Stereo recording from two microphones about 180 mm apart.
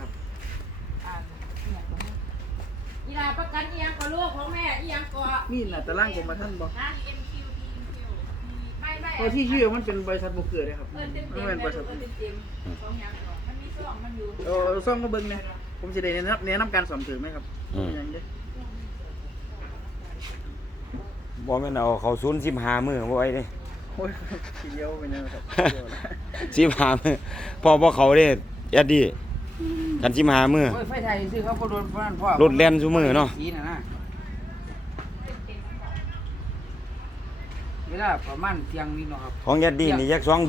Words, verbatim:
อีลาประกันอีหยังก็ลูกของแม่อีหยังก็มีน่ะตารางของมาท่านบ่เพราะที่ชื่อมันเป็นบริษัทบุกเกลือเลยครับมันเป็นบริษัทมันมีซ่องมันอยู่เออซ่องก็เบิ้งเนี่ยผมจะได้แนะนำแนะนำการสอนถือไหมครับอย่างนี้บอกแม่นเอาเขาศูนย์สิบห้ามือบ่ไว้ดิโอ้ยทีเดียวไปเนี่ยครับสิบห้ามือพอพอเขาได้แอดดี้กันสิบห้ามือไฟไทยซื้อเขาก็โดนบ้านพ่อรถแล่นซุมือเนาะเวลาประมาณเที่ยงนี่เนาะครับของแอดดี้นี่ยักษ์สอง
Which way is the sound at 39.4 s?
20° left (ahead or behind).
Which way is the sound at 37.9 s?
5° left (ahead or behind).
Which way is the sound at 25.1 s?
5° left (ahead or behind).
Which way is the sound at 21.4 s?
20° left (ahead or behind).